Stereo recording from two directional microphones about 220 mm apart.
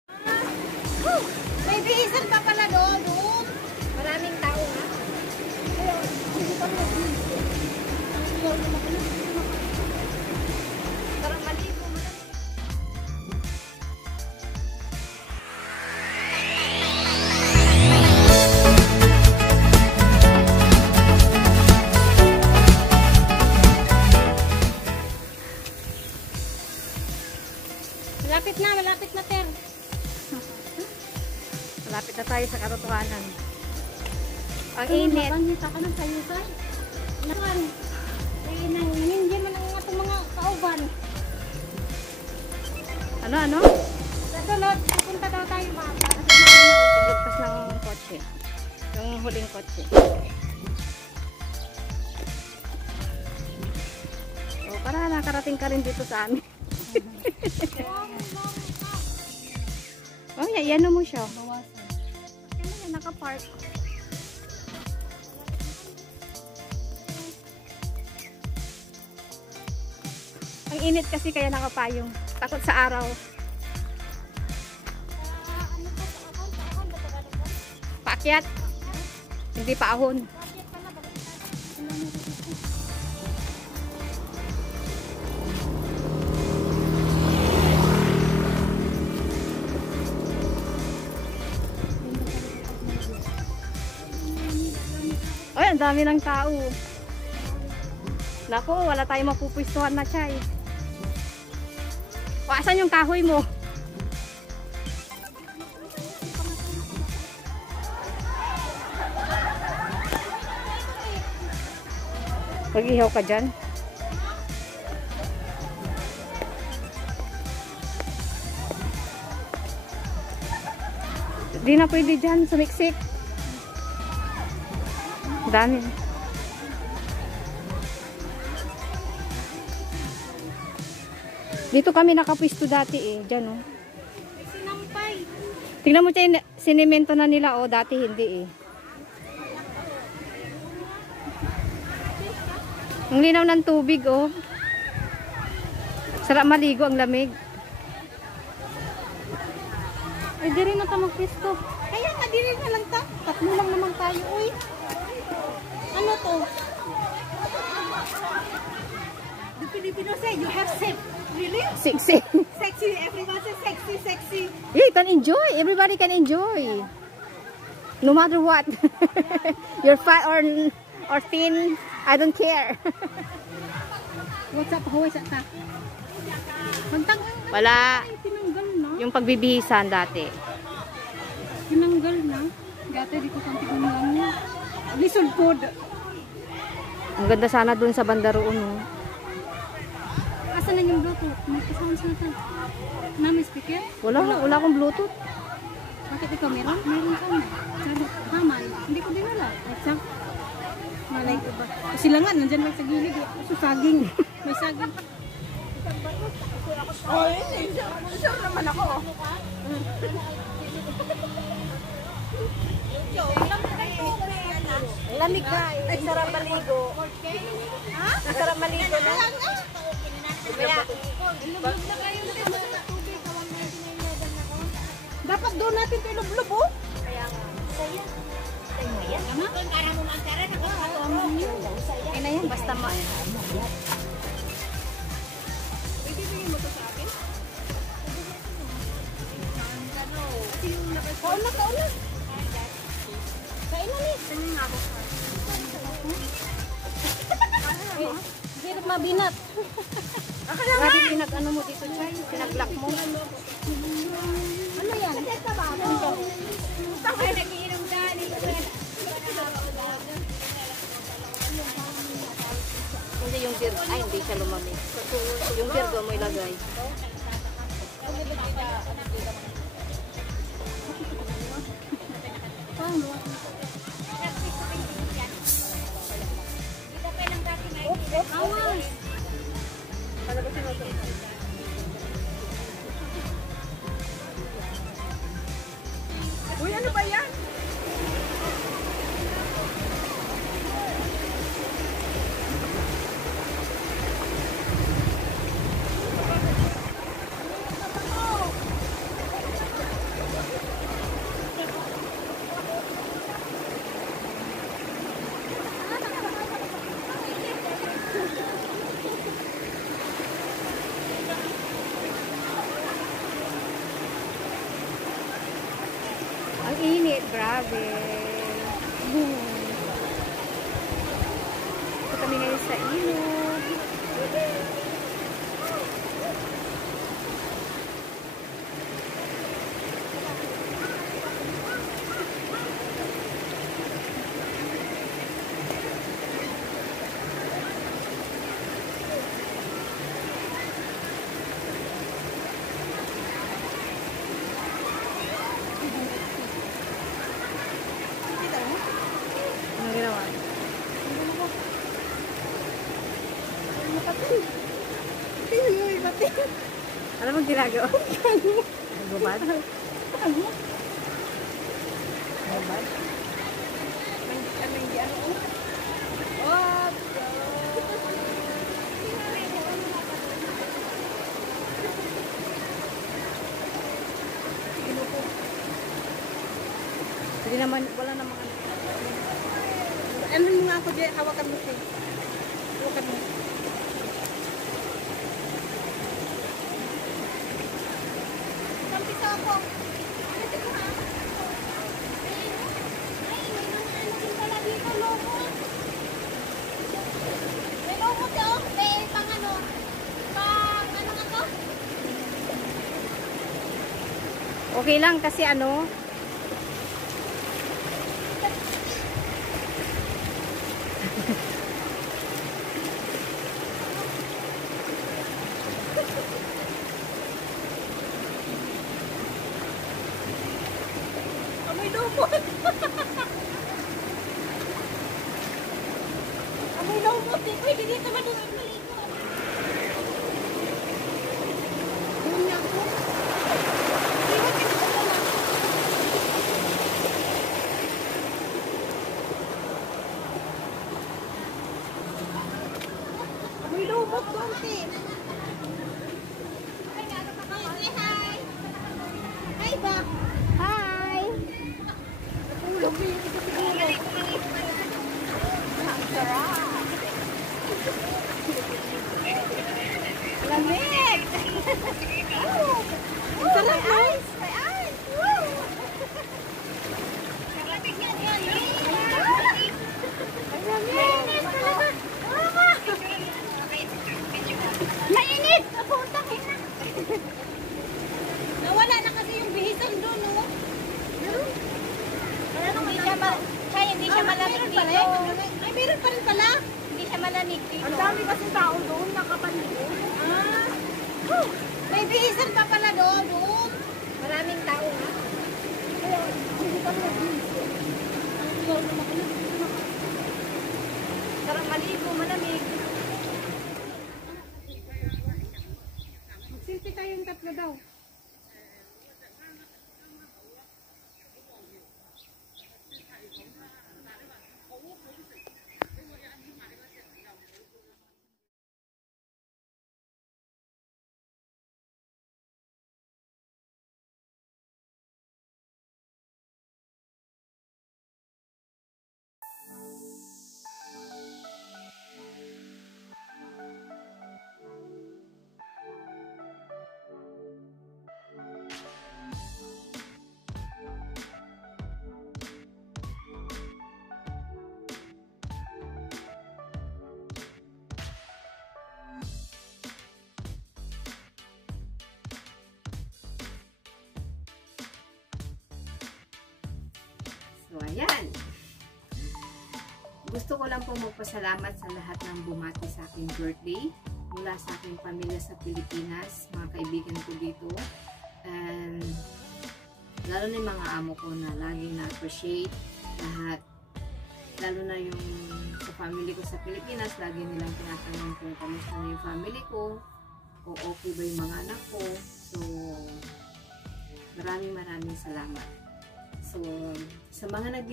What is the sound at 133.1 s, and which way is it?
Speech, 15° left (ahead or behind).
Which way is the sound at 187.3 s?
Centre (ahead or behind).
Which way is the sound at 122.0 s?
15° left (ahead or behind).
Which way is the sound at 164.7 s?
15° right (ahead or behind).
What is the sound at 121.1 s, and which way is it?
Music, centre (ahead or behind).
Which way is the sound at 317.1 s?
5° left (ahead or behind).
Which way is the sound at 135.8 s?
25° left (ahead or behind).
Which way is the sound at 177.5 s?
Centre (ahead or behind).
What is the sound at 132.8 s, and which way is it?
Speech, centre (ahead or behind).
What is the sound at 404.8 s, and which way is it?
Speech, 5° left (ahead or behind).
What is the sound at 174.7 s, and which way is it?
Speech, 50° left (ahead or behind).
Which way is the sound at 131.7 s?
20° left (ahead or behind).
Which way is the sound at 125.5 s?
10° left (ahead or behind).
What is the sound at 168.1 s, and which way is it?
Speech, 15° right (ahead or behind).